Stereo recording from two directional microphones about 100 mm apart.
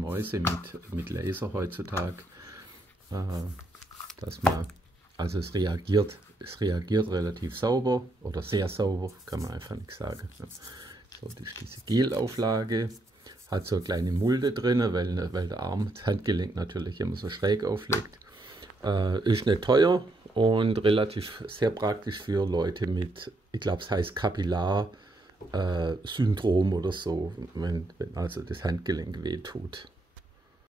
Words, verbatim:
Mäuse mit, mit Laser heutzutage, äh, dass man, also es reagiert, es reagiert relativ sauber oder sehr sauber, kann man einfach nicht sagen. So, das ist diese Gelauflage, hat so eine kleine Mulde drin, weil, weil der Arm, das Handgelenk natürlich immer so schräg auflegt. Äh, ist nicht teuer und relativ sehr praktisch für Leute mit, ich glaube es heißt Kapillar-Syndrom oder so, wenn, wenn also das Handgelenk wehtut.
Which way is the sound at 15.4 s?
40° right (ahead or behind).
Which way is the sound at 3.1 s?
35° right (ahead or behind).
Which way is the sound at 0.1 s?
20° right (ahead or behind).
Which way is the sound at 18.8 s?
50° right (ahead or behind).